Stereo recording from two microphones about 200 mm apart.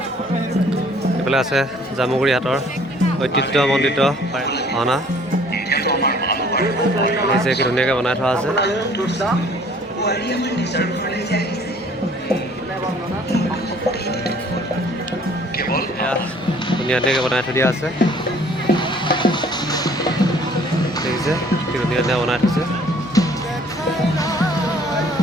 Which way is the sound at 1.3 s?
Centre (ahead or behind).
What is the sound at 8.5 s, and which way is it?
A man's voice, 60° left (ahead or behind).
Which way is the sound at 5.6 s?
55° left (ahead or behind).